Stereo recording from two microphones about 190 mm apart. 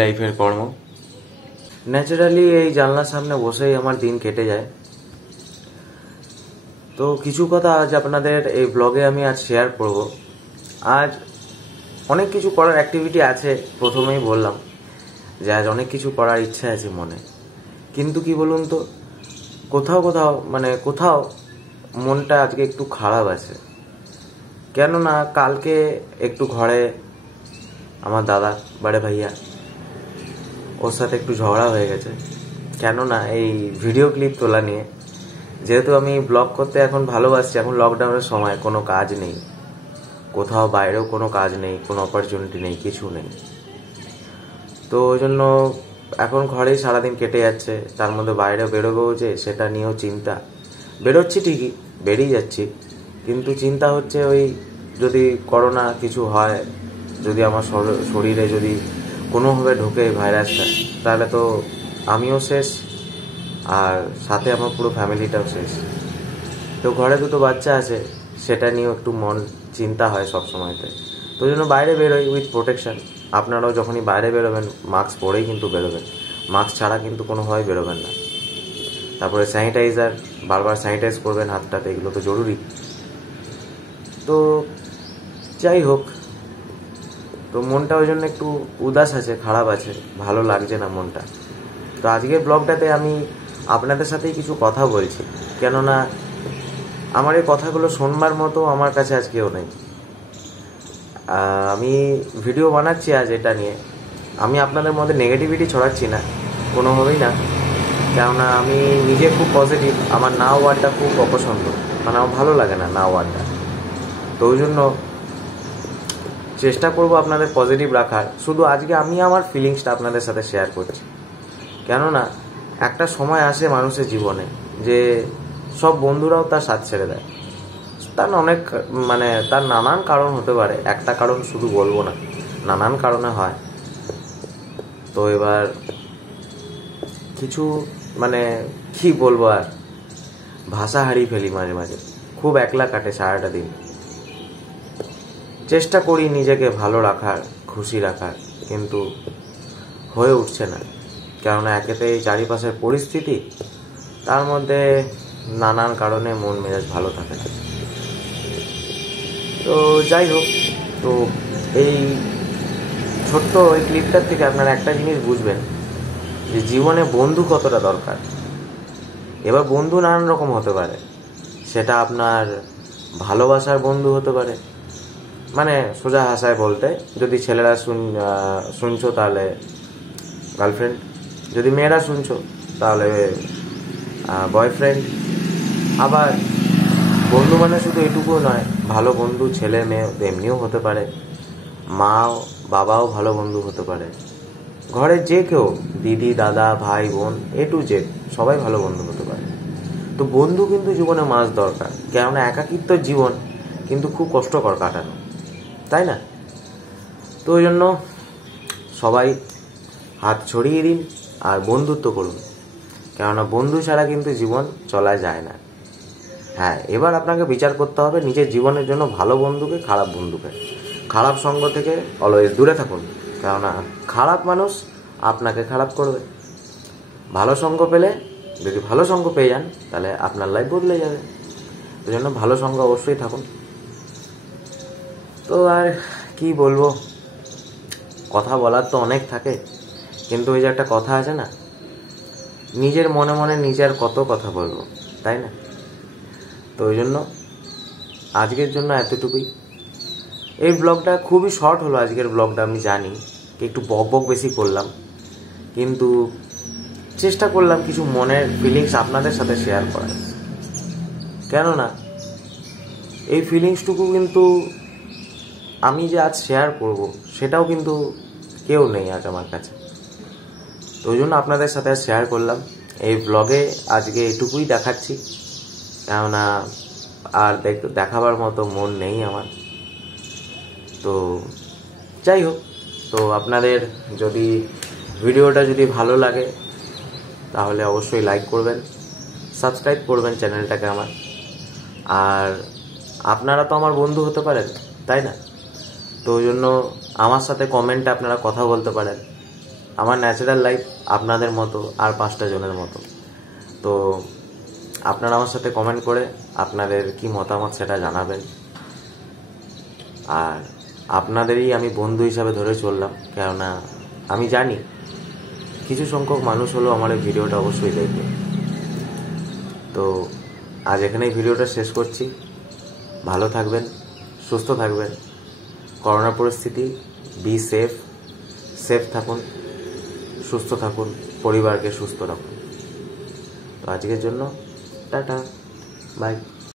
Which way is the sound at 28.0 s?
10° right (ahead or behind).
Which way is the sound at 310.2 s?
10° right (ahead or behind).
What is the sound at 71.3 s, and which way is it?
A man's voice, 15° right (ahead or behind).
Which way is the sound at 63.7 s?
10° right (ahead or behind).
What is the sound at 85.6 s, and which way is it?
Speech, 15° right (ahead or behind).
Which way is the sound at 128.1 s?
10° right (ahead or behind).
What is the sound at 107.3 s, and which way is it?
Vehicle, 40° right (ahead or behind).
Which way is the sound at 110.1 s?
15° right (ahead or behind).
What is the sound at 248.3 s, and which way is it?
Speech, 10° right (ahead or behind).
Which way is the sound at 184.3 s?
10° right (ahead or behind).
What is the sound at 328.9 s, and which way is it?
A man's voice, 15° right (ahead or behind).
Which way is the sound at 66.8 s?
10° right (ahead or behind).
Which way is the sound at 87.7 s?
10° right (ahead or behind).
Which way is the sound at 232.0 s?
10° right (ahead or behind).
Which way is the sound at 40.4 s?
15° right (ahead or behind).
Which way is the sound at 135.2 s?
15° right (ahead or behind).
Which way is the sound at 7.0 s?
10° right (ahead or behind).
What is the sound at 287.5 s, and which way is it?
Speech, 10° right (ahead or behind).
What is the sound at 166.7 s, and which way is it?
Speech, 15° right (ahead or behind).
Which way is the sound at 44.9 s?
10° right (ahead or behind).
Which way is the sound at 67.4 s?
15° right (ahead or behind).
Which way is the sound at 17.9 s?
10° right (ahead or behind).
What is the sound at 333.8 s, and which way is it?
A man's voice, 15° right (ahead or behind).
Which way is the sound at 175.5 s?
10° right (ahead or behind).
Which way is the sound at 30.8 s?
10° right (ahead or behind).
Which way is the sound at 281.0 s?
10° right (ahead or behind).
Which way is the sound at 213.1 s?
10° right (ahead or behind).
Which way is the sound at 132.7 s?
10° right (ahead or behind).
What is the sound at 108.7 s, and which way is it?
Speech, 40° right (ahead or behind).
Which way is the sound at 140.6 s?
15° right (ahead or behind).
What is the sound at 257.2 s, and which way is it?
Speech, 15° right (ahead or behind).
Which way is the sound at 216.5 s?
15° right (ahead or behind).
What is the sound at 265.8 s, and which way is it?
Speech, 15° right (ahead or behind).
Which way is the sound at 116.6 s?
10° right (ahead or behind).